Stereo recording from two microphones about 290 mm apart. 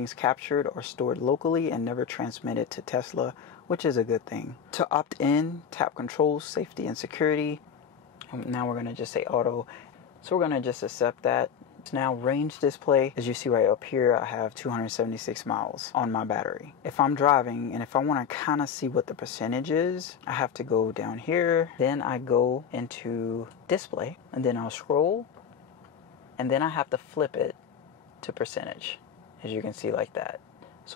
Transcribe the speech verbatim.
captured or stored locally and never transmitted to Tesla, which is a good thing. To opt in, tap Controls, Safety and Security. Now we're going to just say Auto. So we're going to just accept that. Now range display, as you see right up here, I have two hundred seventy-six miles on my battery. If I'm driving and if I want to kind of see what the percentage is, I have to go down here. Then I go into display and then I'll scroll and then I have to flip it to percentage, as you can see like that. So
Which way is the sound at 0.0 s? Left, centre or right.
Centre.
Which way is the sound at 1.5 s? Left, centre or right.
Centre.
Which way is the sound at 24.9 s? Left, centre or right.
Centre.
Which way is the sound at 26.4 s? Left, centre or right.
Centre.